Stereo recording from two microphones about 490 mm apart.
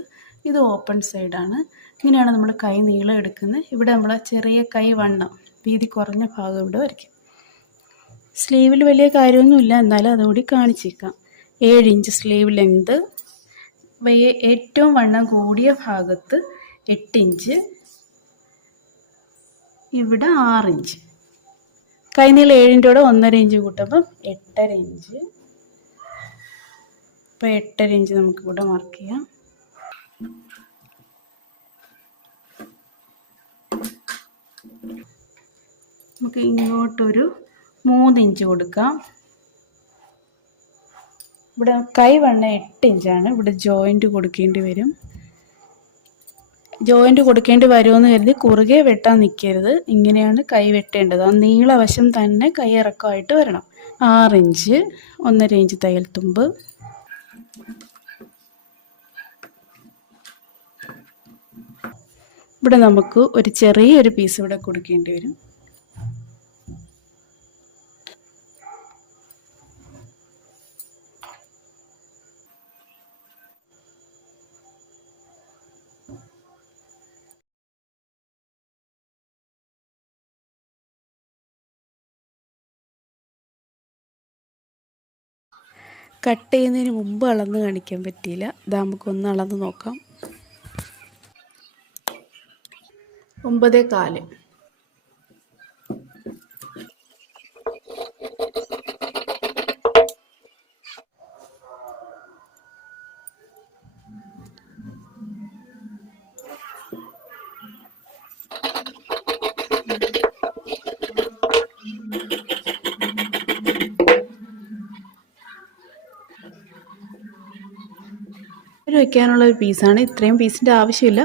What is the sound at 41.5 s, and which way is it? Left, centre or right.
Speech, left.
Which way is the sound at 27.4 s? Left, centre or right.
Left.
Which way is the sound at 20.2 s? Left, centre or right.
Left.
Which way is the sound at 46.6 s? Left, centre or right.
Left.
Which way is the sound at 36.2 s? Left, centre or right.
Left.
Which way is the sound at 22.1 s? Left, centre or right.
Left.